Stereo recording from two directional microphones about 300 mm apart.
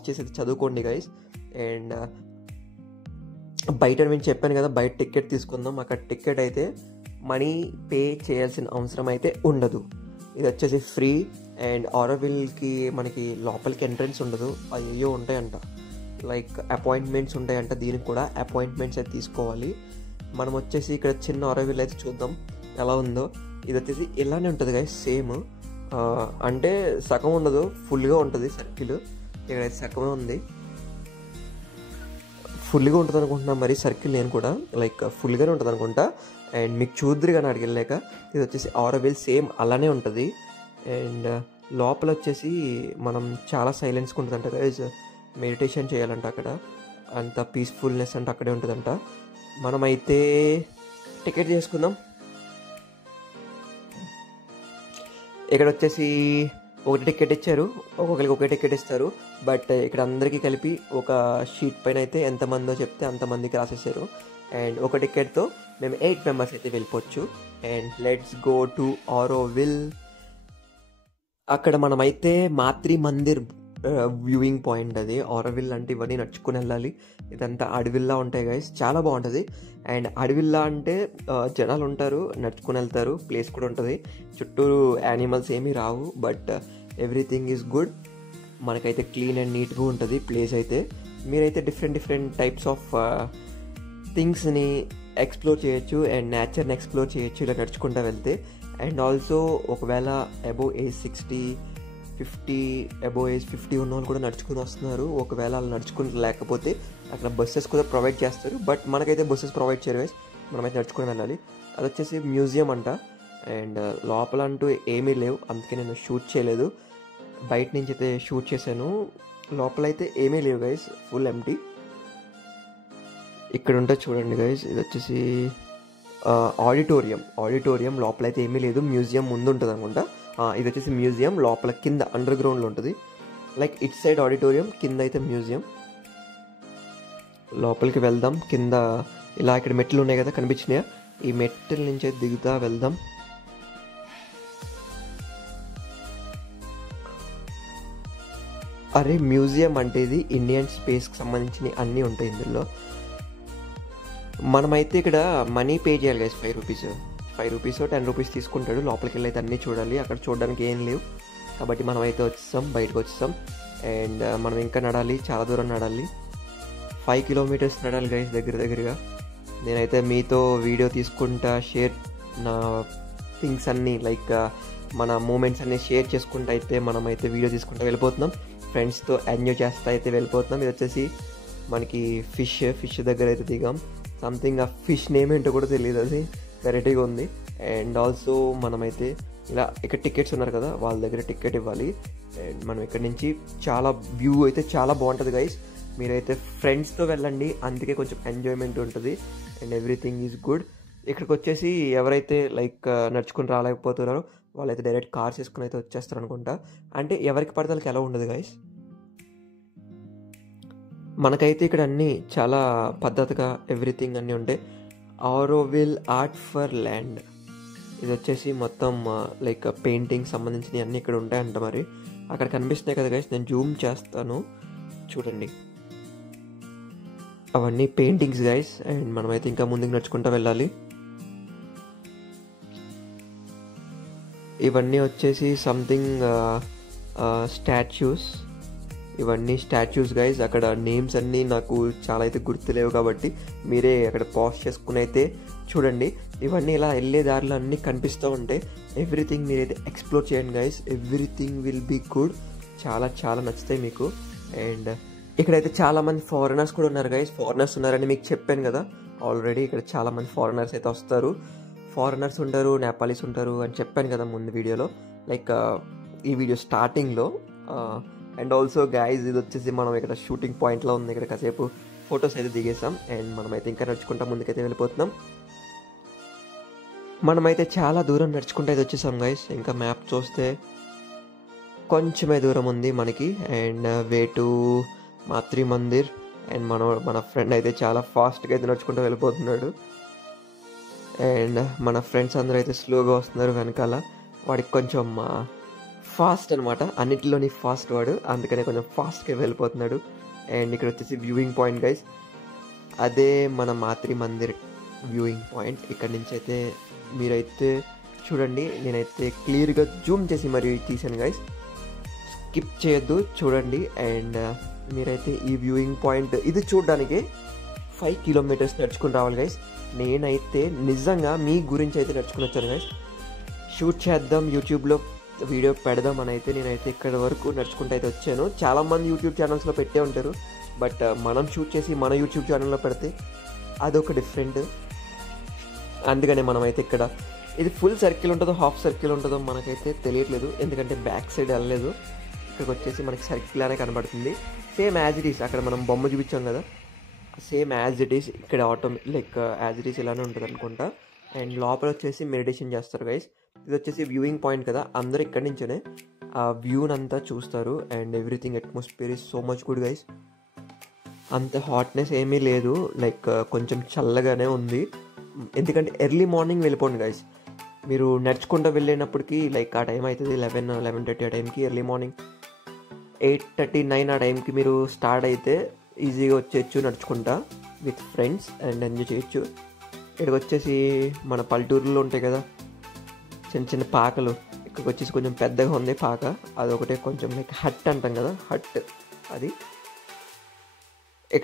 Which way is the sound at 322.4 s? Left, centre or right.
Centre.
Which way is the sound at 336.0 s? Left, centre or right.
Centre.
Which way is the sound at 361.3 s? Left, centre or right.
Centre.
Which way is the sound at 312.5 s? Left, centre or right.
Centre.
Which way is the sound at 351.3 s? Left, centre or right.
Centre.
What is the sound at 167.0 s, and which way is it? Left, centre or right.
Speech, centre.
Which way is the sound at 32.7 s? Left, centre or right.
Centre.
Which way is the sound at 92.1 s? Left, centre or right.
Centre.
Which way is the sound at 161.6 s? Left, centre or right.
Centre.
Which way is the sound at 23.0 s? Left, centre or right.
Centre.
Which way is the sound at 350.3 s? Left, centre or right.
Left.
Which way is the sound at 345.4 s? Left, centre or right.
Centre.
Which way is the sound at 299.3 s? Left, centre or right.
Centre.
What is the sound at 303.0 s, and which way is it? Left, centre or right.
Speech, centre.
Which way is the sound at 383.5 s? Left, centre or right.
Centre.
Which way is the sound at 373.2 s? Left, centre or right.
Centre.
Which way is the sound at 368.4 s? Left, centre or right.
Centre.